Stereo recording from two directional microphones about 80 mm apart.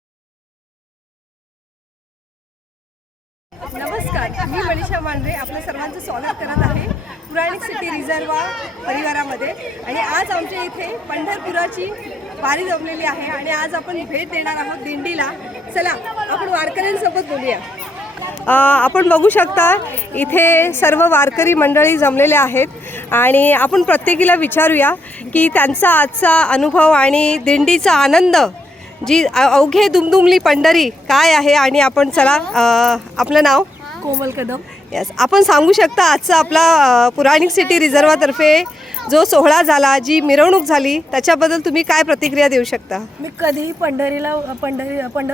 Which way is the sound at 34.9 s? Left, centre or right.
Centre.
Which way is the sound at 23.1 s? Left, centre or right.
Left.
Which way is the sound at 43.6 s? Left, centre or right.
Right.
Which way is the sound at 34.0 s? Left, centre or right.
Right.